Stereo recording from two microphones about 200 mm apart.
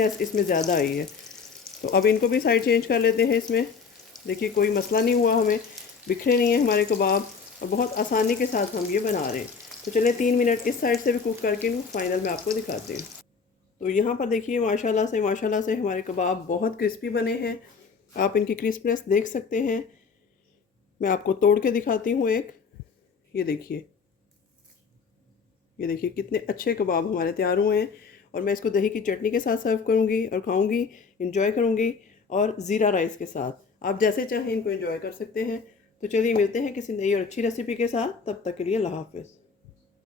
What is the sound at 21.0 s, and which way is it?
Speech, 40° left (ahead or behind).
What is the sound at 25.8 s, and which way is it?
Speech, 45° left (ahead or behind).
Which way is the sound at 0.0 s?
45° left (ahead or behind).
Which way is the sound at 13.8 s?
40° left (ahead or behind).